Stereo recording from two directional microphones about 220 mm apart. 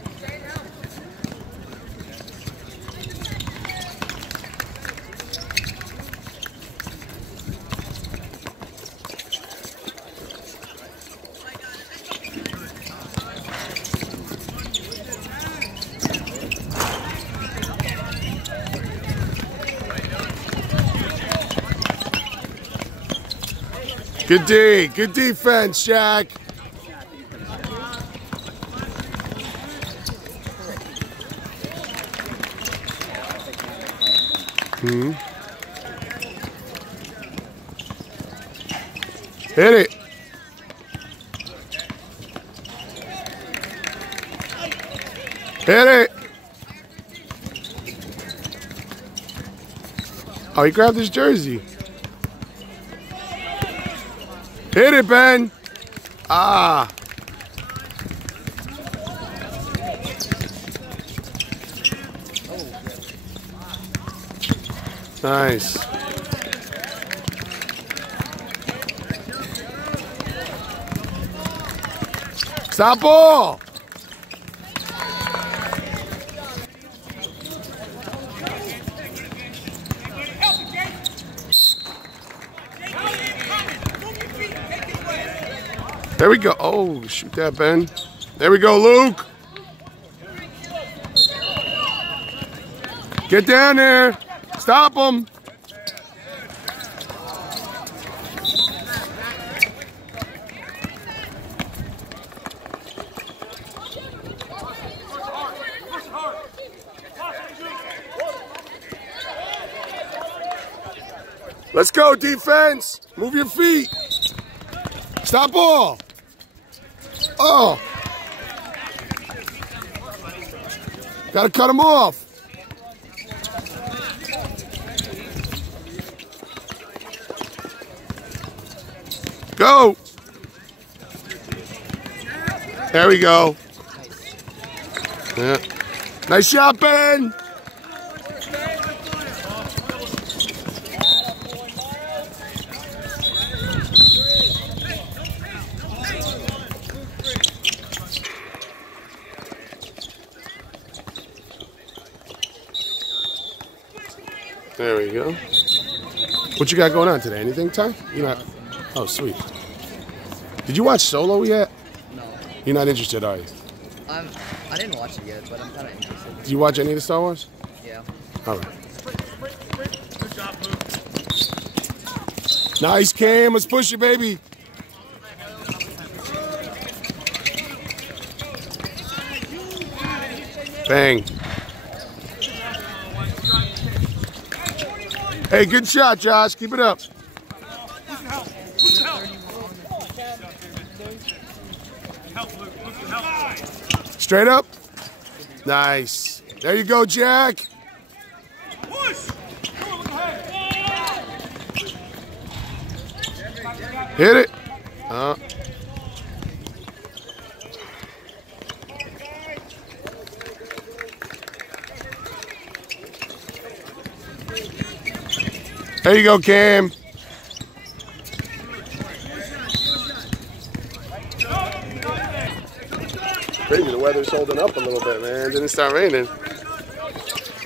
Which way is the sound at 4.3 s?
45° right (ahead or behind).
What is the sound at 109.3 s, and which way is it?
Run, 20° right (ahead or behind).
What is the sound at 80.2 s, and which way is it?
Basketball bounce, 40° right (ahead or behind).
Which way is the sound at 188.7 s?
45° right (ahead or behind).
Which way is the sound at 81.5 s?
35° right (ahead or behind).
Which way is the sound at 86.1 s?
Centre (ahead or behind).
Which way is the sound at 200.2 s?
25° right (ahead or behind).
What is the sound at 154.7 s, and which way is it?
Speech, centre (ahead or behind).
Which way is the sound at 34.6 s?
Centre (ahead or behind).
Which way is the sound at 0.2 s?
50° left (ahead or behind).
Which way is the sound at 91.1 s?
Centre (ahead or behind).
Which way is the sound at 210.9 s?
50° left (ahead or behind).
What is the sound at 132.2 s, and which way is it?
Run, 50° left (ahead or behind).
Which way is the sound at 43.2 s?
50° left (ahead or behind).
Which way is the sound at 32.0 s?
45° right (ahead or behind).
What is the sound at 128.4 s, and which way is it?
Basketball bounce, centre (ahead or behind).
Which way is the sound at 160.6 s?
5° right (ahead or behind).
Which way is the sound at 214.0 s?
50° left (ahead or behind).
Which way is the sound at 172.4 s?
35° right (ahead or behind).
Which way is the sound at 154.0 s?
40° right (ahead or behind).